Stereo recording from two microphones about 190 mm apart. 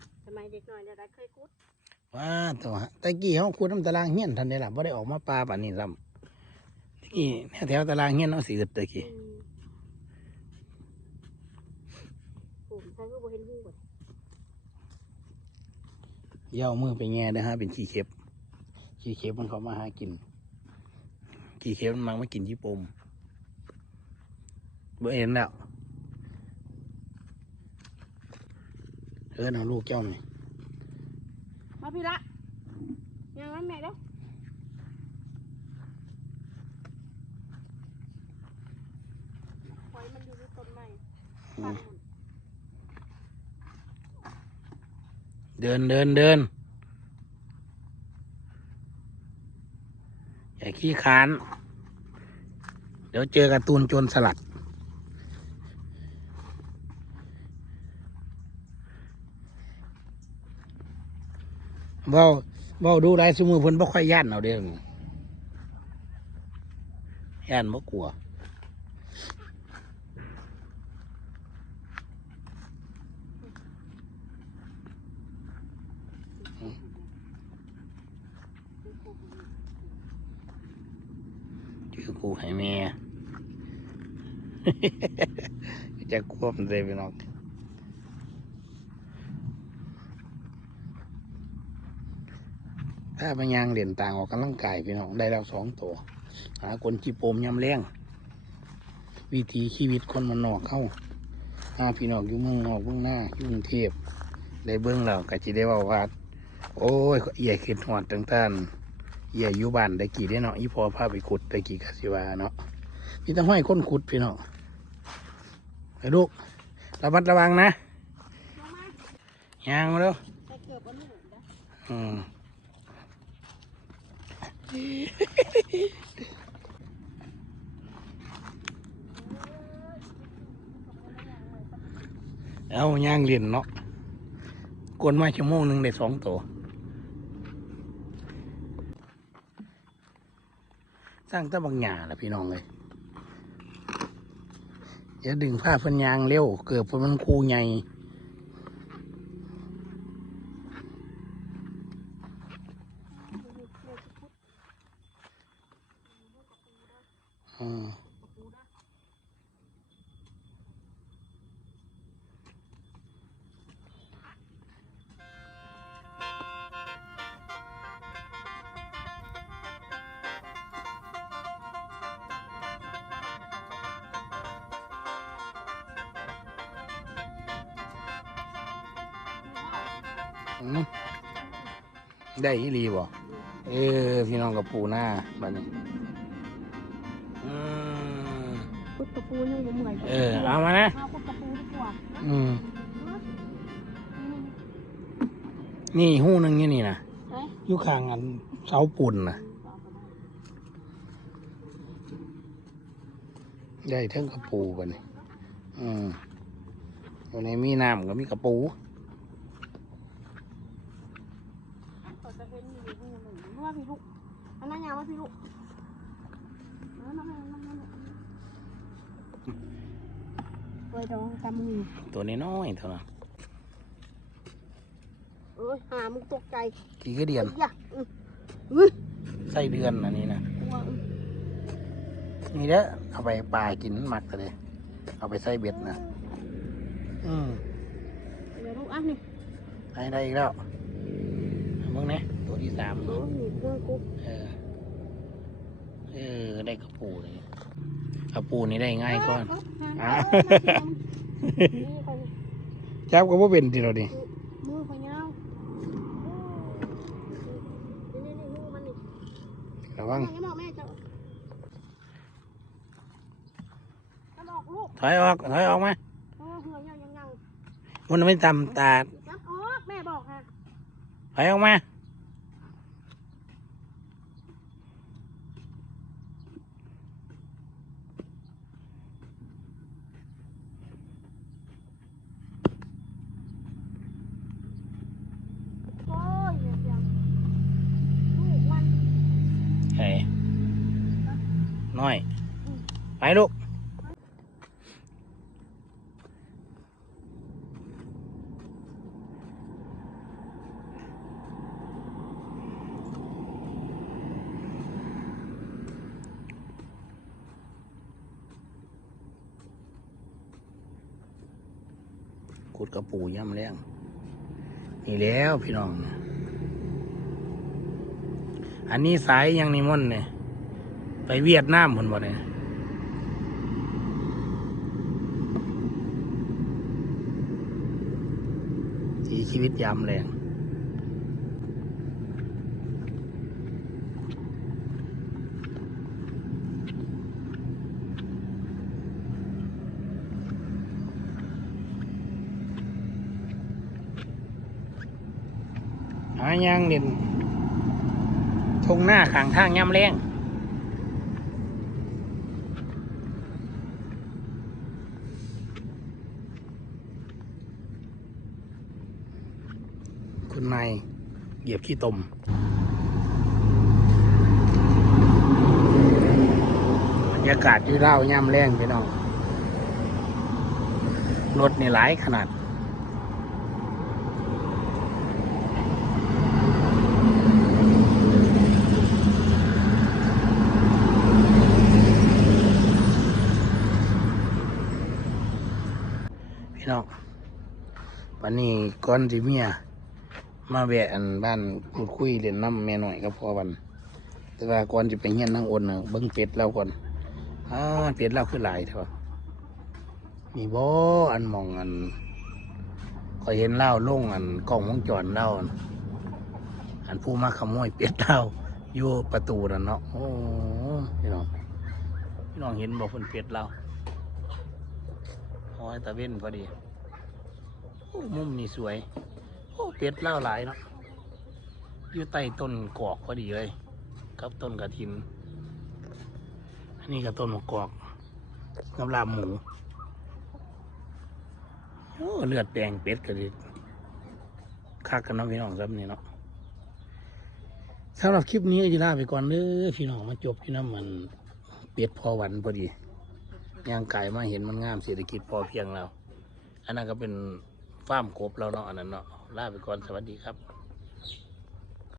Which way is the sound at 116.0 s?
20° right (ahead or behind).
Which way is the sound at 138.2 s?
10° right (ahead or behind).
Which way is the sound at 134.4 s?
15° right (ahead or behind).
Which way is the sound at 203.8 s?
20° right (ahead or behind).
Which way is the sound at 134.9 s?
10° right (ahead or behind).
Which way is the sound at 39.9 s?
10° right (ahead or behind).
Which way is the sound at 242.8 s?
5° right (ahead or behind).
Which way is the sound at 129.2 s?
15° right (ahead or behind).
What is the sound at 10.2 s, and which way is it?
Vehicle, 10° right (ahead or behind).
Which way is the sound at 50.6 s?
10° right (ahead or behind).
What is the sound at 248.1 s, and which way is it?
Speech, 5° right (ahead or behind).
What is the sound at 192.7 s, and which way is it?
Music, centre (ahead or behind).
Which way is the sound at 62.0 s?
20° right (ahead or behind).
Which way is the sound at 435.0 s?
15° right (ahead or behind).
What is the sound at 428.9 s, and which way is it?
Speech, 15° right (ahead or behind).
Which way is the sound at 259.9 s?
20° right (ahead or behind).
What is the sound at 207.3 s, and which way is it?
Speech, 25° right (ahead or behind).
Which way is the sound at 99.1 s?
20° right (ahead or behind).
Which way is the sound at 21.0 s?
15° right (ahead or behind).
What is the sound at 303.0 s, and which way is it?
Vehicle, 30° right (ahead or behind).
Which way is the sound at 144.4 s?
25° right (ahead or behind).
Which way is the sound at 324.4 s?
20° right (ahead or behind).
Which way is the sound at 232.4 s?
10° right (ahead or behind).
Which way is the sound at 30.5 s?
Centre (ahead or behind).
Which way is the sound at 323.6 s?
40° right (ahead or behind).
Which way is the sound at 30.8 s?
25° right (ahead or behind).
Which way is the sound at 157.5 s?
25° right (ahead or behind).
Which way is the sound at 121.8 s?
10° right (ahead or behind).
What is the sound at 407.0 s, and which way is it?
Speech, 15° right (ahead or behind).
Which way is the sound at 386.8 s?
15° right (ahead or behind).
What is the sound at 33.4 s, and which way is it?
Speech, centre (ahead or behind).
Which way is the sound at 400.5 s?
20° right (ahead or behind).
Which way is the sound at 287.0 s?
35° right (ahead or behind).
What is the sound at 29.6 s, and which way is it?
Speech, 25° right (ahead or behind).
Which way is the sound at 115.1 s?
5° right (ahead or behind).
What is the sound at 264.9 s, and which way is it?
Speech, 10° right (ahead or behind).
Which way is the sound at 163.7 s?
20° right (ahead or behind).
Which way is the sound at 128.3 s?
15° right (ahead or behind).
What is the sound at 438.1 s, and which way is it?
A man's voice, 20° right (ahead or behind).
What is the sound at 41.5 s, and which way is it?
Speech, 20° right (ahead or behind).